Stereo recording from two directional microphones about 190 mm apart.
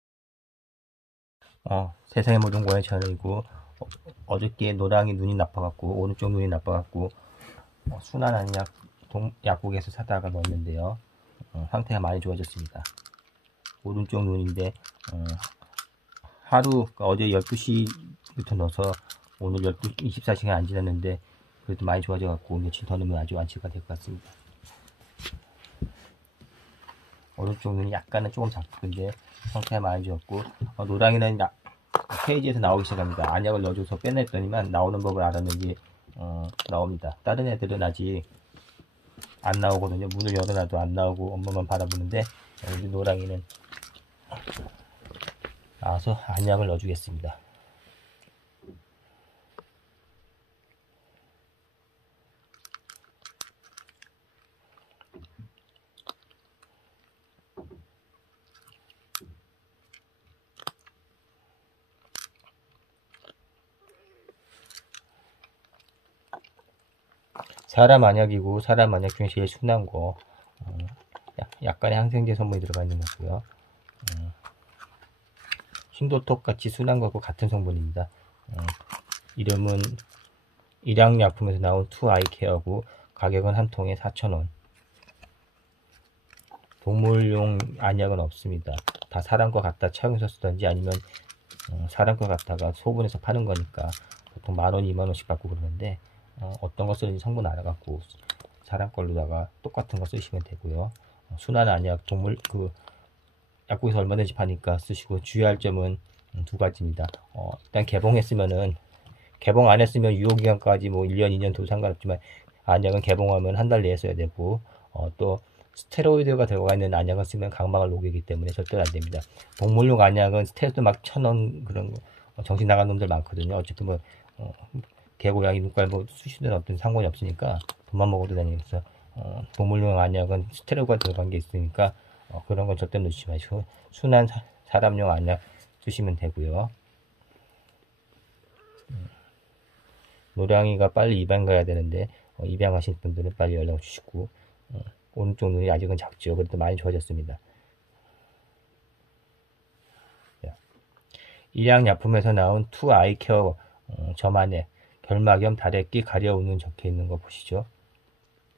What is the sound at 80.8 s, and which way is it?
Speech, 35° right (ahead or behind).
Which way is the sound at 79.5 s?
25° right (ahead or behind).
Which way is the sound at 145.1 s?
35° right (ahead or behind).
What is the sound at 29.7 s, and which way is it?
Speech, 15° right (ahead or behind).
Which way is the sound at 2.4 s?
30° right (ahead or behind).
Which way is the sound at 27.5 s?
20° right (ahead or behind).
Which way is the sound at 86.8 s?
35° right (ahead or behind).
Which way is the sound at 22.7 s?
30° right (ahead or behind).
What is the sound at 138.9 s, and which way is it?
Speech, 70° right (ahead or behind).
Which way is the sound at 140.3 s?
40° right (ahead or behind).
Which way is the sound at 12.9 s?
25° right (ahead or behind).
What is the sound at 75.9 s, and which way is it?
Speech, 35° right (ahead or behind).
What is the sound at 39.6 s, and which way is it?
Speech, 25° right (ahead or behind).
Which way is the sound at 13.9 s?
15° right (ahead or behind).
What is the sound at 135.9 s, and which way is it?
Speech, 35° right (ahead or behind).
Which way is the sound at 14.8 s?
25° right (ahead or behind).